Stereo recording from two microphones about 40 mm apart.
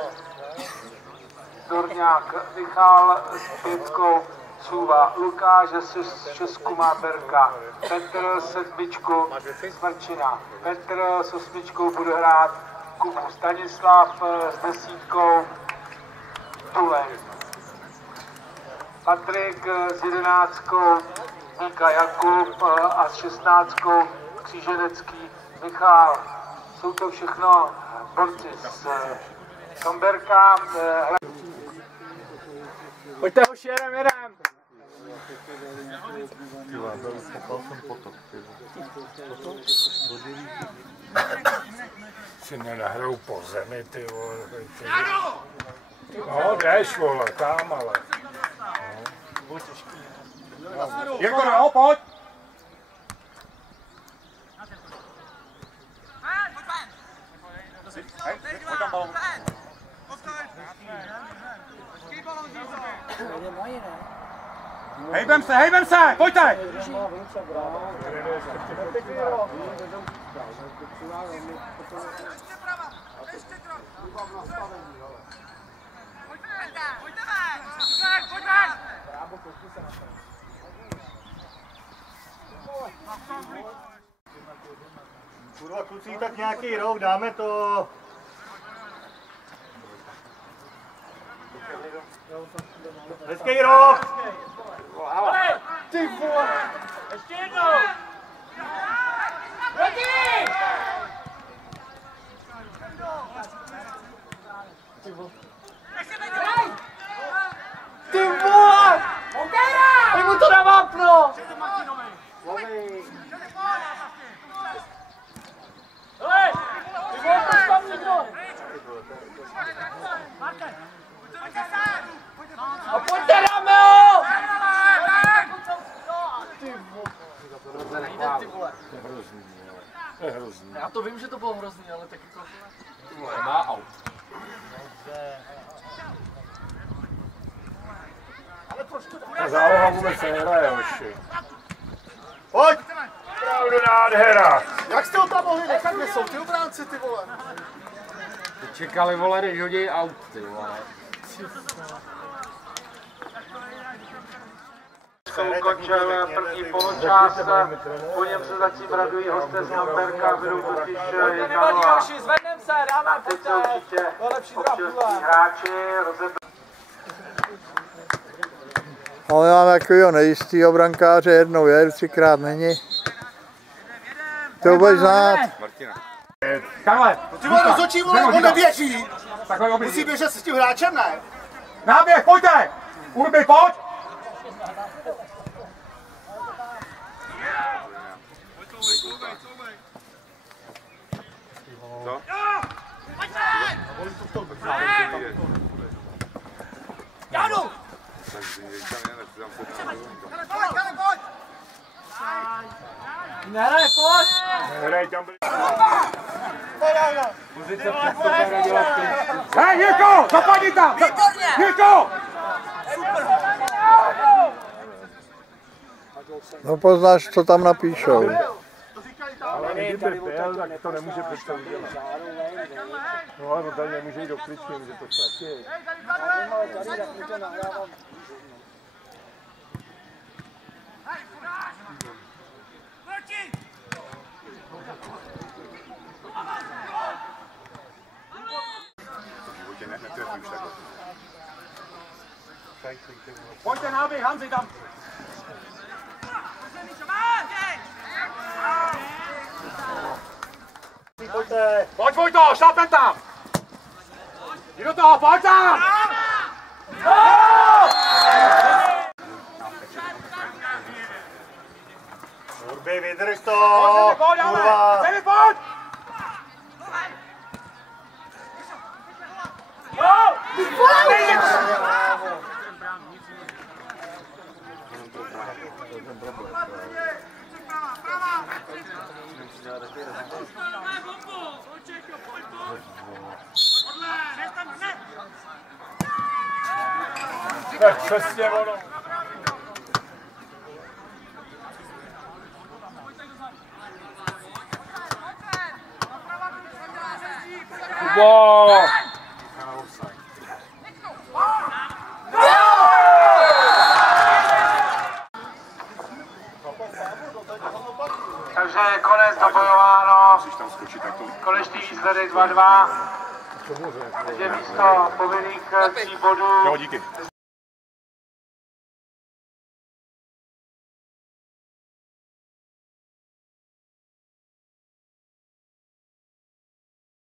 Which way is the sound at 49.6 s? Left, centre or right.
Centre.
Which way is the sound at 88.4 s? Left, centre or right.
Centre.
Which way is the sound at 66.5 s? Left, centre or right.
Centre.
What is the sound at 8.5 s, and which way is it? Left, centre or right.
A man's voice, left.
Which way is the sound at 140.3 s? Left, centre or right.
Centre.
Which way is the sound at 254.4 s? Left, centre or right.
Centre.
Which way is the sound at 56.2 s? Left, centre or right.
Centre.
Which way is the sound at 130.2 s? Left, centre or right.
Centre.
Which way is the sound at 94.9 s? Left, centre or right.
Left.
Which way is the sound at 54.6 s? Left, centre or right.
Centre.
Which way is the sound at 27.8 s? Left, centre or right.
Left.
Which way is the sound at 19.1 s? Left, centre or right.
Left.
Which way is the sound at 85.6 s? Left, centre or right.
Centre.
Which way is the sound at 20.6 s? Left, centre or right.
Left.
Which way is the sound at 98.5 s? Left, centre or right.
Centre.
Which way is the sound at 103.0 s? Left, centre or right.
Centre.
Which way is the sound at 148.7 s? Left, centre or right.
Centre.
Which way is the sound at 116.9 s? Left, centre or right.
Centre.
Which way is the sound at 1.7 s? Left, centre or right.
Left.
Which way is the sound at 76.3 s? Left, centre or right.
Centre.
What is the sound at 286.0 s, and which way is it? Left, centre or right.
Run, centre.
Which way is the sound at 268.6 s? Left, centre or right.
Centre.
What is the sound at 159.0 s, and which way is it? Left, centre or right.
A man's voice, left.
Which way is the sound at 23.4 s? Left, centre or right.
Left.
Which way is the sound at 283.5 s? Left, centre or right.
Centre.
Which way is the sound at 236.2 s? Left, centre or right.
Centre.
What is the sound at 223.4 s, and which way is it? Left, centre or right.
Speech, left.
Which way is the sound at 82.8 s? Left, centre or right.
Centre.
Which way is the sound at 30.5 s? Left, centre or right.
Centre.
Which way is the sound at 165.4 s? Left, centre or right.
Left.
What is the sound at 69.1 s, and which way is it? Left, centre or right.
Speech, left.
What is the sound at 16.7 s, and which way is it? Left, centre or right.
A man's voice, left.